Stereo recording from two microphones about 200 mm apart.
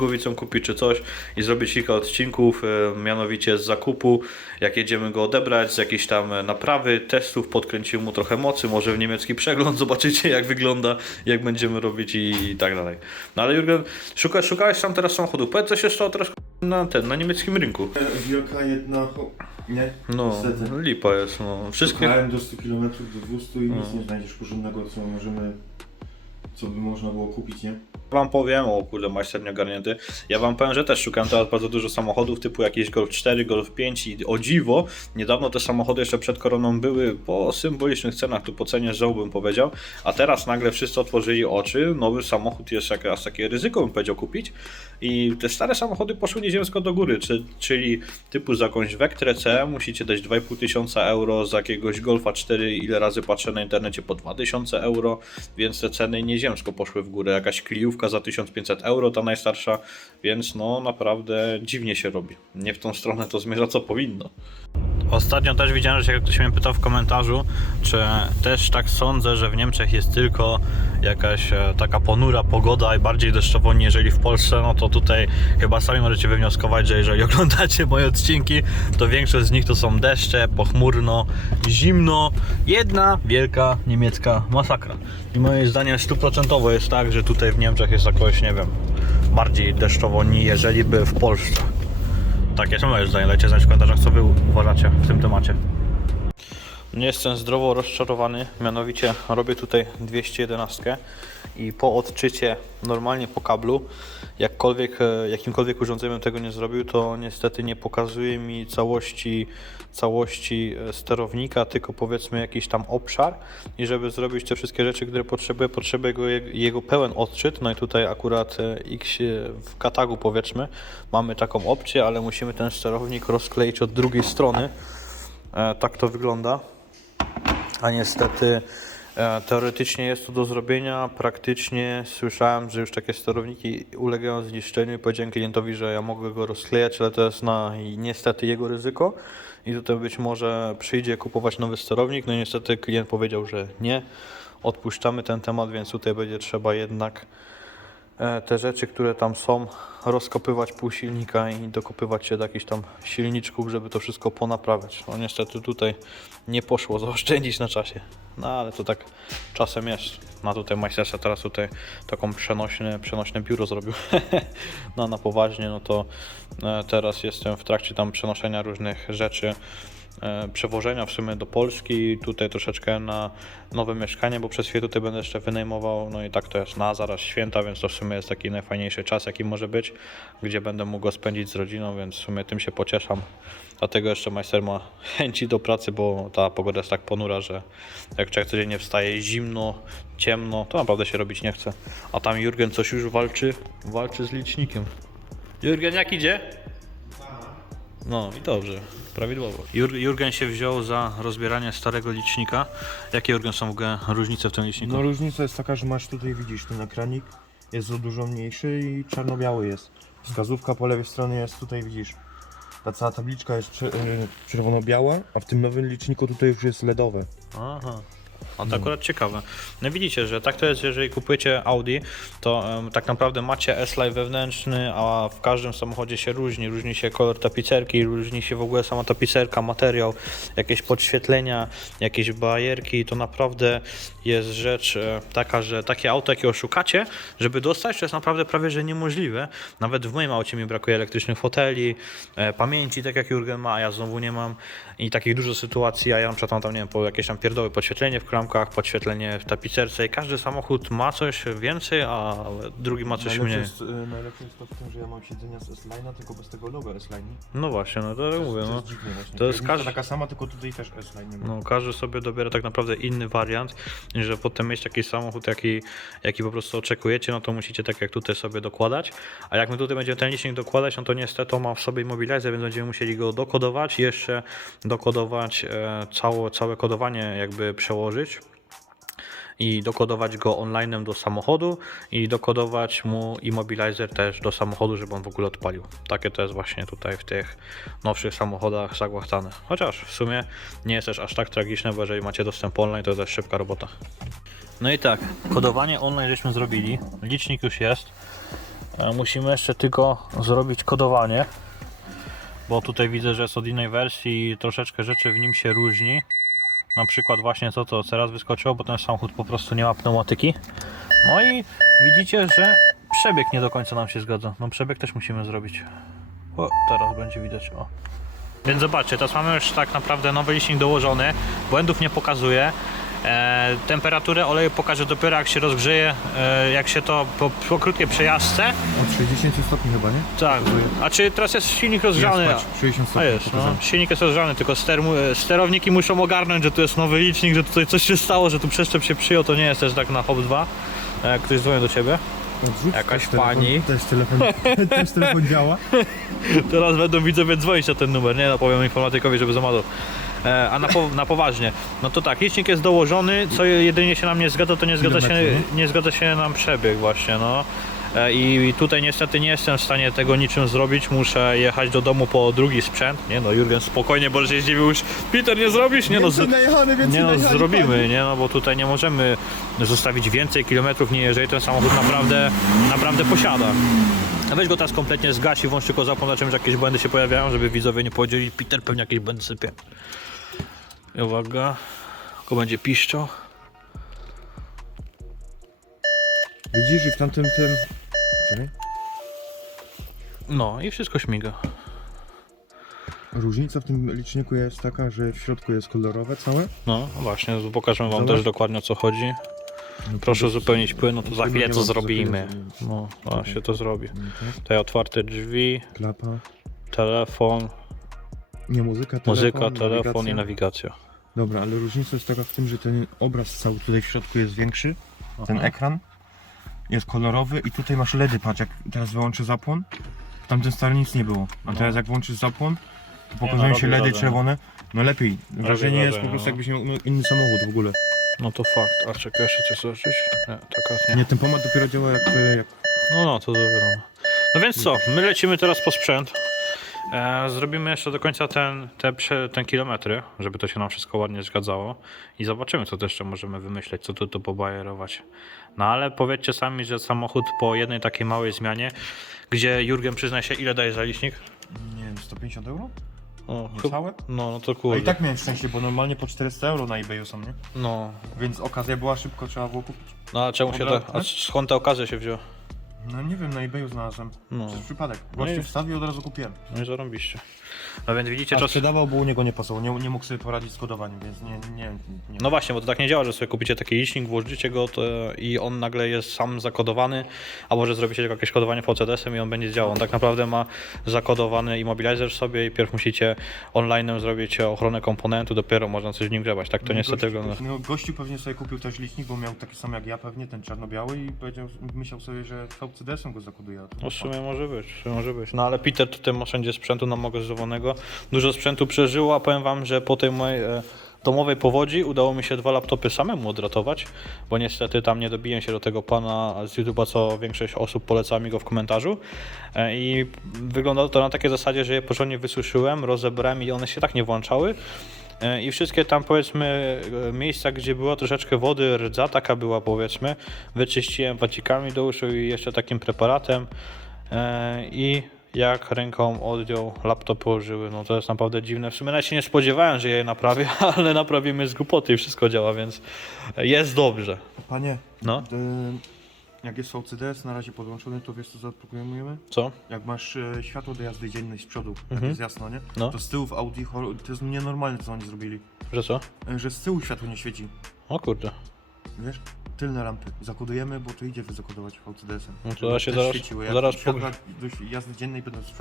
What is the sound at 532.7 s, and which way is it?
A man's voice, 5° right (ahead or behind).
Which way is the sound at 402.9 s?
20° left (ahead or behind).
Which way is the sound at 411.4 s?
65° left (ahead or behind).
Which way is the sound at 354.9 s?
10° left (ahead or behind).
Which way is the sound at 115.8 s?
5° right (ahead or behind).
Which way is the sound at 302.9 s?
40° right (ahead or behind).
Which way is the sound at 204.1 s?
20° left (ahead or behind).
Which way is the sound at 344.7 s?
10° left (ahead or behind).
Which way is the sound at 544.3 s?
Centre (ahead or behind).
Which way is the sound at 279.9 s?
10° right (ahead or behind).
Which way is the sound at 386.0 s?
20° left (ahead or behind).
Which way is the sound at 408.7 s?
65° left (ahead or behind).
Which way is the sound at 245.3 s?
25° right (ahead or behind).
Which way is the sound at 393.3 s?
65° left (ahead or behind).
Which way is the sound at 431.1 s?
70° left (ahead or behind).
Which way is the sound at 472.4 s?
Centre (ahead or behind).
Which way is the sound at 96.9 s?
Centre (ahead or behind).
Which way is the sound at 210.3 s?
20° left (ahead or behind).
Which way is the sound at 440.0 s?
5° right (ahead or behind).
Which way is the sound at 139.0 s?
10° right (ahead or behind).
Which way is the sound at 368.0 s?
5° left (ahead or behind).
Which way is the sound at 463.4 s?
Centre (ahead or behind).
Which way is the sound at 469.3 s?
30° left (ahead or behind).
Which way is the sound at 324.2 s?
5° left (ahead or behind).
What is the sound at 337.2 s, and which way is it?
Speech, 5° left (ahead or behind).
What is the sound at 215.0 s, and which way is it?
Speech, 55° left (ahead or behind).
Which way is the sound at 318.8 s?
5° left (ahead or behind).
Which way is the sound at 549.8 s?
15° left (ahead or behind).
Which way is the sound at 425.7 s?
50° left (ahead or behind).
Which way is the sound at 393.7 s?
60° left (ahead or behind).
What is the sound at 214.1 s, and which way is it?
Speech, 40° left (ahead or behind).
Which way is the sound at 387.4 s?
20° left (ahead or behind).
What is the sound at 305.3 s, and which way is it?
Speech, 35° right (ahead or behind).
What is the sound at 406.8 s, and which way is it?
Speech, 5° left (ahead or behind).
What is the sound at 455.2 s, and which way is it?
Speech, 15° left (ahead or behind).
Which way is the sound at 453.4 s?
5° left (ahead or behind).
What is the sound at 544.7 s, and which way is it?
A man's voice, 10° left (ahead or behind).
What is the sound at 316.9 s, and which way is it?
Speech, 15° right (ahead or behind).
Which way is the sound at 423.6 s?
20° left (ahead or behind).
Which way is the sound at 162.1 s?
5° right (ahead or behind).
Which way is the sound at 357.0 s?
45° left (ahead or behind).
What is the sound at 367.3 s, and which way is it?
Speech, 55° left (ahead or behind).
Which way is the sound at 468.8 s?
50° left (ahead or behind).